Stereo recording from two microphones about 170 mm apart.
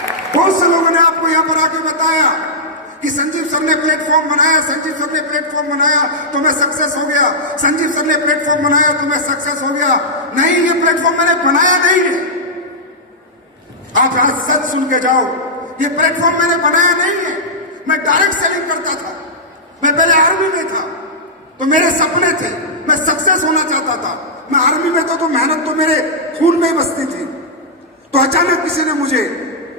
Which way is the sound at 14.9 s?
50° right (ahead or behind).